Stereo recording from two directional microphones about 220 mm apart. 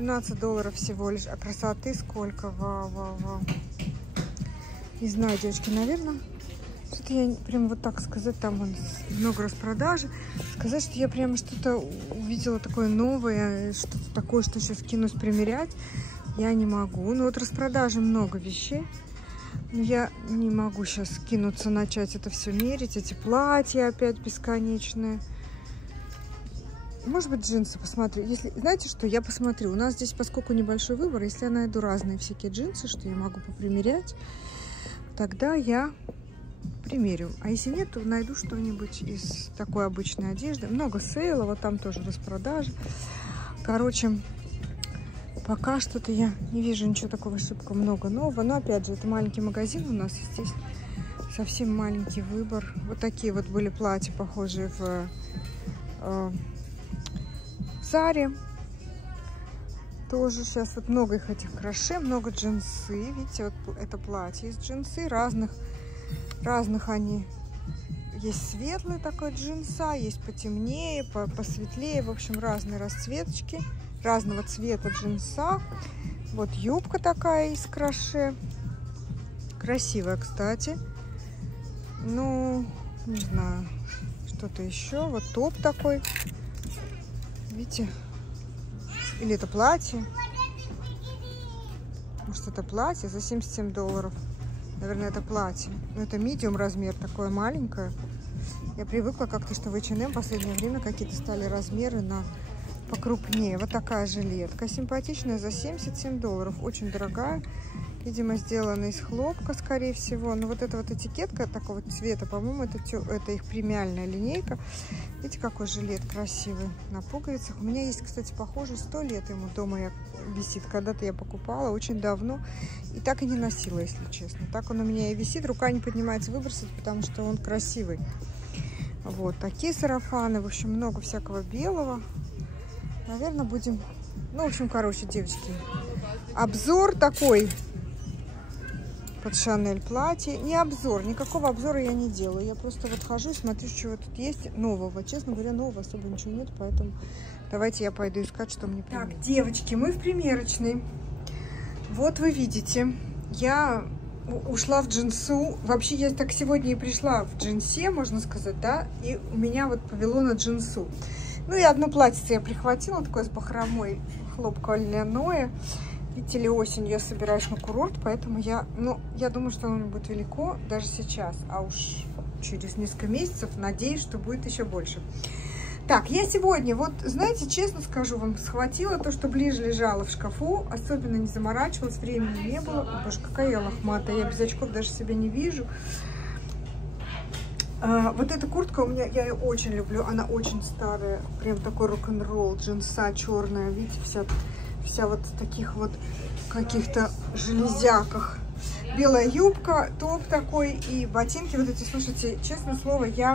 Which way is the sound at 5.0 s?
10° right (ahead or behind).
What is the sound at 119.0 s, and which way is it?
Speech, centre (ahead or behind).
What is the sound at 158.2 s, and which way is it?
A woman's voice, 5° right (ahead or behind).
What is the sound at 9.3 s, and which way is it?
Speech, 10° right (ahead or behind).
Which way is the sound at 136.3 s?
Centre (ahead or behind).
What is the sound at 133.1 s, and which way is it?
Speech, 15° right (ahead or behind).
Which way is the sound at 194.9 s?
10° left (ahead or behind).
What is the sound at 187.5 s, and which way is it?
A woman's voice, 5° right (ahead or behind).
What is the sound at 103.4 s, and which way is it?
A woman's voice, 5° right (ahead or behind).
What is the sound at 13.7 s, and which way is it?
Speech, 15° right (ahead or behind).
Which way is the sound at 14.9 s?
Centre (ahead or behind).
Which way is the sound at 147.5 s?
10° right (ahead or behind).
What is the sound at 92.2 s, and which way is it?
A woman's voice, 5° right (ahead or behind).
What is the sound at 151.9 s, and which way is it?
A woman's voice, 10° right (ahead or behind).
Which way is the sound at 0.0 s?
5° right (ahead or behind).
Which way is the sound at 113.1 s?
5° right (ahead or behind).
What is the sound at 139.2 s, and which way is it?
Speech, 5° right (ahead or behind).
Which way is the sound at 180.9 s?
10° right (ahead or behind).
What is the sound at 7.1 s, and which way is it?
A woman's voice, 10° left (ahead or behind).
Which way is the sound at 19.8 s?
Centre (ahead or behind).